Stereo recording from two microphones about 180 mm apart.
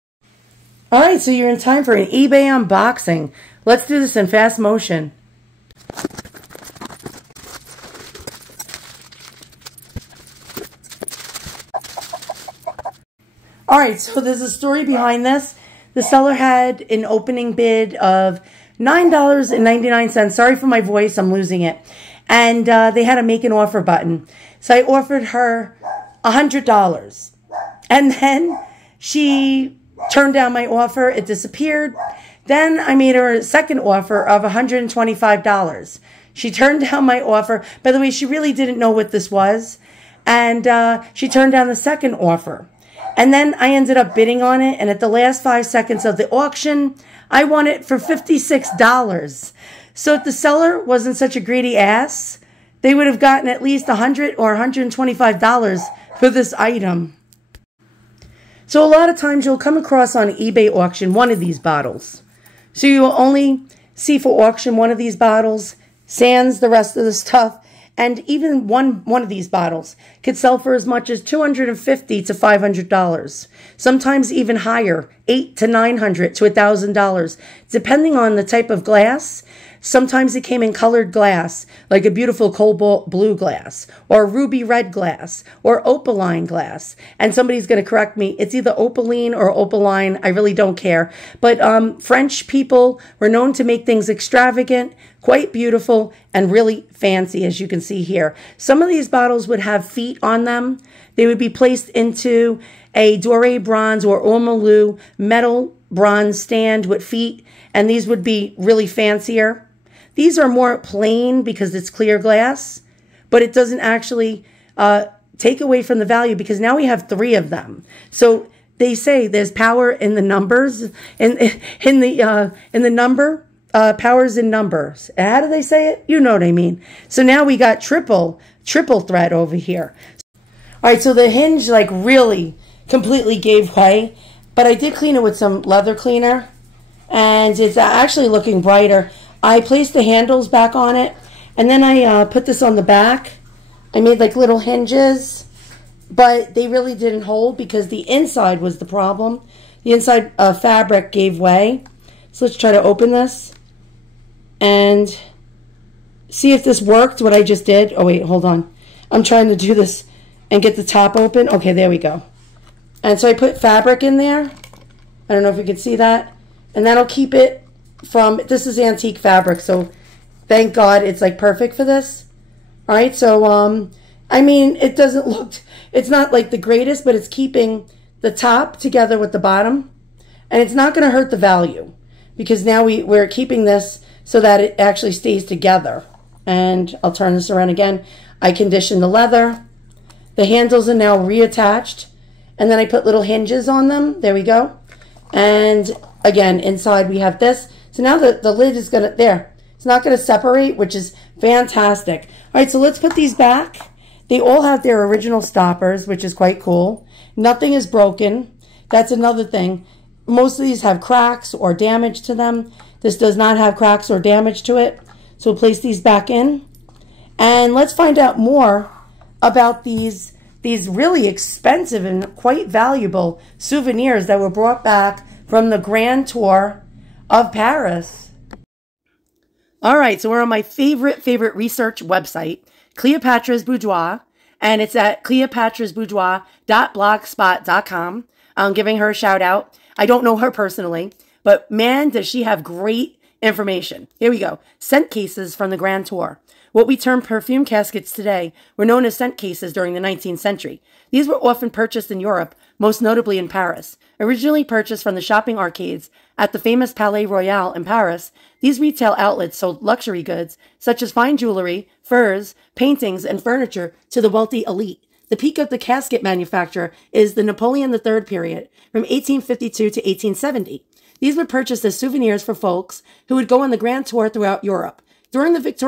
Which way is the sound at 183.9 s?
25° left (ahead or behind).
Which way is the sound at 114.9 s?
5° left (ahead or behind).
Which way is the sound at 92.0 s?
5° left (ahead or behind).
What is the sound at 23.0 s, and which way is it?
Speech, 5° right (ahead or behind).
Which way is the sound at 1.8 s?
15° right (ahead or behind).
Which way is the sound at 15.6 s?
10° left (ahead or behind).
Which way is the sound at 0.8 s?
25° right (ahead or behind).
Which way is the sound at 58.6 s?
Centre (ahead or behind).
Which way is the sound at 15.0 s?
5° right (ahead or behind).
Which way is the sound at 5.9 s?
5° right (ahead or behind).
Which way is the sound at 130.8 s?
20° left (ahead or behind).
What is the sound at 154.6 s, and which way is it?
A woman's voice, 35° left (ahead or behind).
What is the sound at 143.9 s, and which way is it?
A woman's voice, 25° left (ahead or behind).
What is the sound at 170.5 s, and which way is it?
A woman's voice, centre (ahead or behind).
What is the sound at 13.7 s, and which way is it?
A woman's voice, 15° right (ahead or behind).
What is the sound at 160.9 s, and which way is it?
A woman's voice, 35° left (ahead or behind).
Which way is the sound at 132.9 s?
35° left (ahead or behind).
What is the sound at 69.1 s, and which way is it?
Speech, centre (ahead or behind).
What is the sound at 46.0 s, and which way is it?
Speech, centre (ahead or behind).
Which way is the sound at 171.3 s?
25° left (ahead or behind).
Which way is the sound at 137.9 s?
30° left (ahead or behind).